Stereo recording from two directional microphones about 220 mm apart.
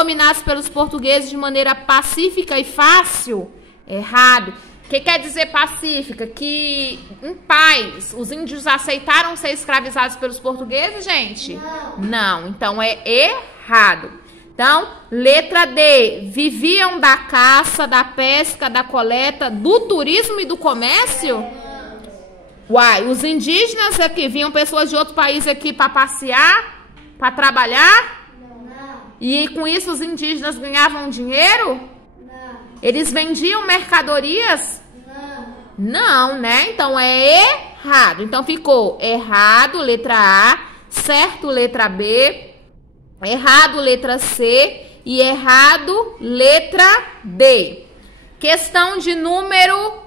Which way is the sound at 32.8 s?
10° left (ahead or behind).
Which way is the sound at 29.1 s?
10° left (ahead or behind).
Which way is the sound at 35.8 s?
20° left (ahead or behind).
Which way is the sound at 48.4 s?
5° left (ahead or behind).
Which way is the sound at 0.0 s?
25° left (ahead or behind).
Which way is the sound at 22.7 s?
25° left (ahead or behind).